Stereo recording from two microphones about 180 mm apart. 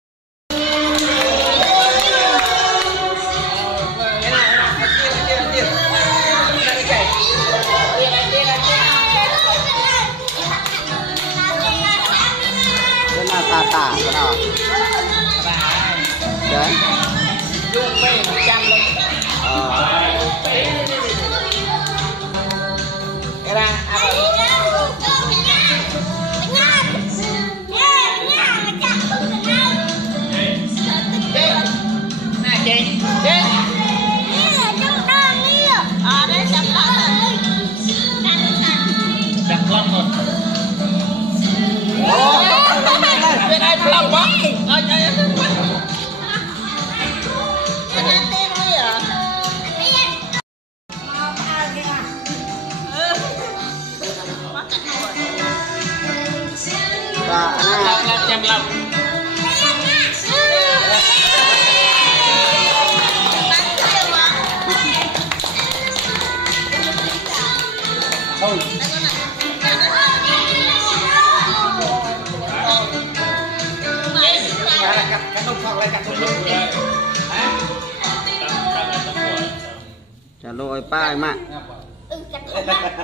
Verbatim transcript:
tà tà cái nào đấy dùng về một trăm luôn cái ra bên ai plong quá ơi ơi anh ăn tên đi à và anh làm chăm lòng thôi cắt không hoặc là cắt không luôn trả lời ba em ạ.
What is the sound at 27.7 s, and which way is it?
Children playing, 20° left (ahead or behind).